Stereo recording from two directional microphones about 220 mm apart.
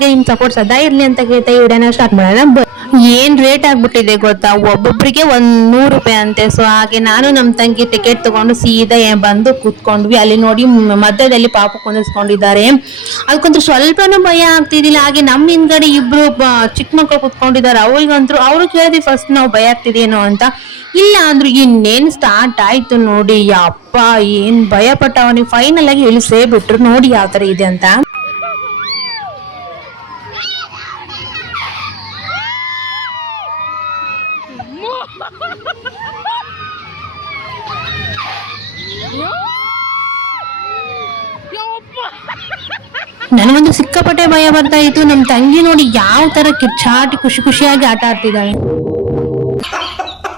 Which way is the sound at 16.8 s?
40° right (ahead or behind).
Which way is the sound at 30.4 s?
20° right (ahead or behind).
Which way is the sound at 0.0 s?
45° right (ahead or behind).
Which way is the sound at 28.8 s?
35° right (ahead or behind).